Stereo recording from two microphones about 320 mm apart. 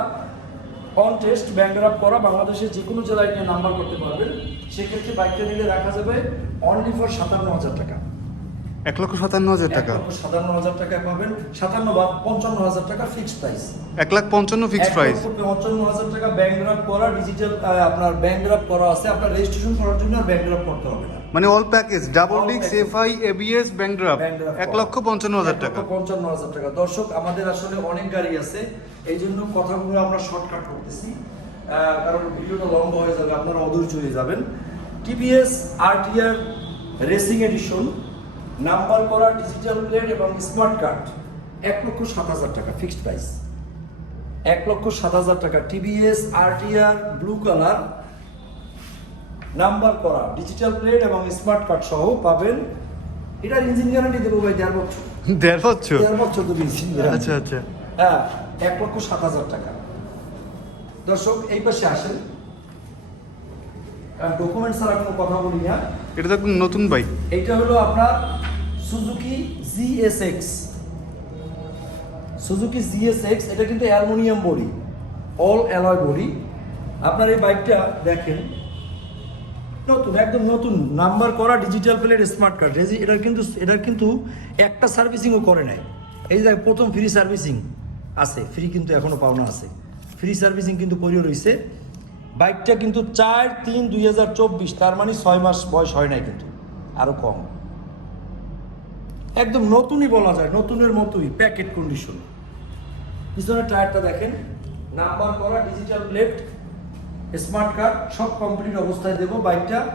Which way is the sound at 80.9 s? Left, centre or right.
Centre.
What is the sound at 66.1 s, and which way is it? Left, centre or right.
A man's voice, centre.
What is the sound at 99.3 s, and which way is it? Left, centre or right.
A man's voice, centre.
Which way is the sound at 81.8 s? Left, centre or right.
Right.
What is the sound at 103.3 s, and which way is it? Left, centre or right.
A man's voice, centre.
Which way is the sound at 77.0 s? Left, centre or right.
Centre.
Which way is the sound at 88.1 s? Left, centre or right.
Right.